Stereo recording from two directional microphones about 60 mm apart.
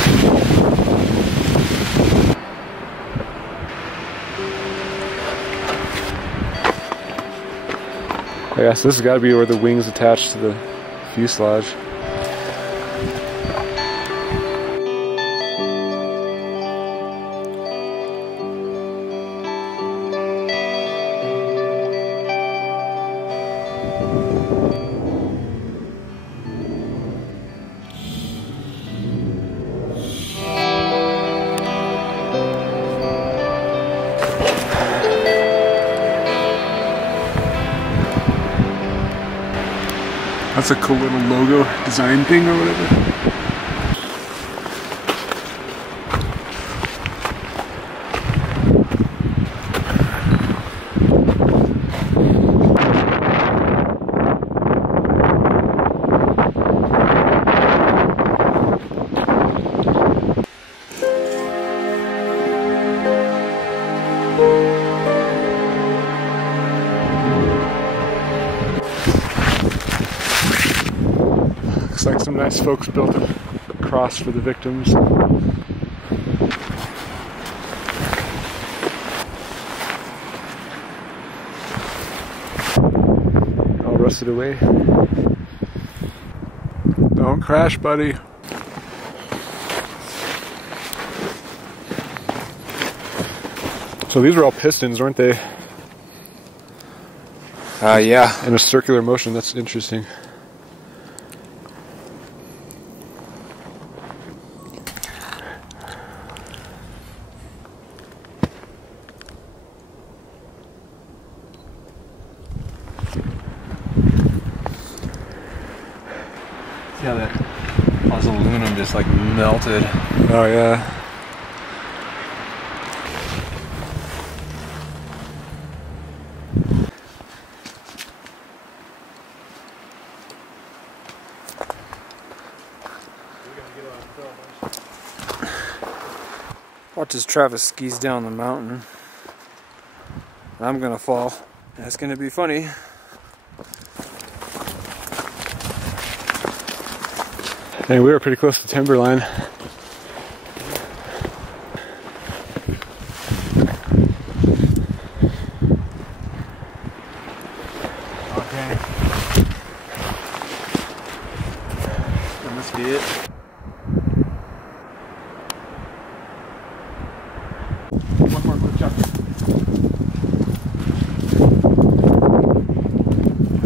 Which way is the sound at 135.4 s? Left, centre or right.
Right.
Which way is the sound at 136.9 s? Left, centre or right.
Right.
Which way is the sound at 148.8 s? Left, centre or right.
Centre.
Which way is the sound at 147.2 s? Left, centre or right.
Centre.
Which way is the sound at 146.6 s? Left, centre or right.
Centre.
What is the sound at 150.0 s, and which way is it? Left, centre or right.
Walk, centre.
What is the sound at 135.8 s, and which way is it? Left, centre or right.
Walk, centre.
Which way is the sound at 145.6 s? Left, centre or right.
Centre.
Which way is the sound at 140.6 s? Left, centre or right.
Right.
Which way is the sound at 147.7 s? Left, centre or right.
Centre.